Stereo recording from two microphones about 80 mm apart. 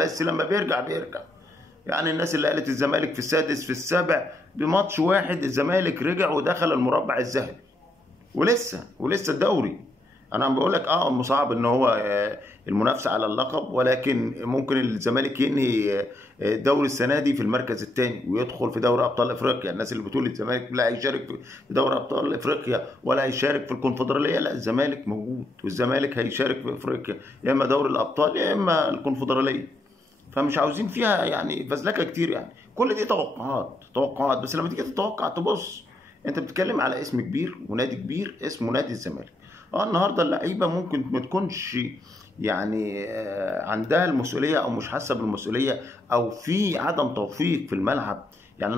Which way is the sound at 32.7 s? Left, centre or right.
Right.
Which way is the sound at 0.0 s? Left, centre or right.
Right.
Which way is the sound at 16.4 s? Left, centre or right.
Right.